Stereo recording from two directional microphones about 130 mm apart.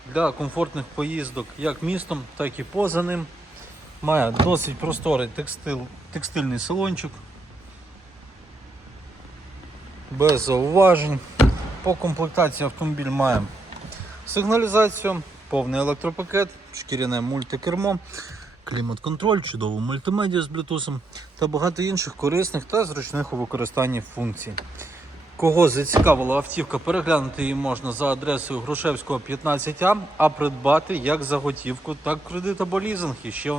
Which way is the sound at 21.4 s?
25° right (ahead or behind).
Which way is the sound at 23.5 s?
20° right (ahead or behind).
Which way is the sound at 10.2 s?
25° right (ahead or behind).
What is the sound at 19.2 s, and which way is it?
Speech, 40° right (ahead or behind).